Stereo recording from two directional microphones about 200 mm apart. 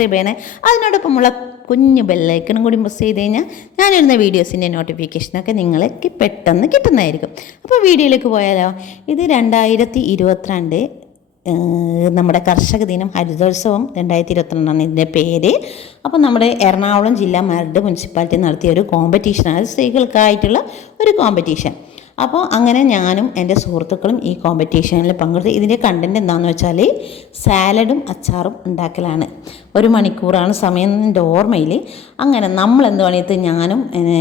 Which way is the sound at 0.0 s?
40° left (ahead or behind).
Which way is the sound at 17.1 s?
35° left (ahead or behind).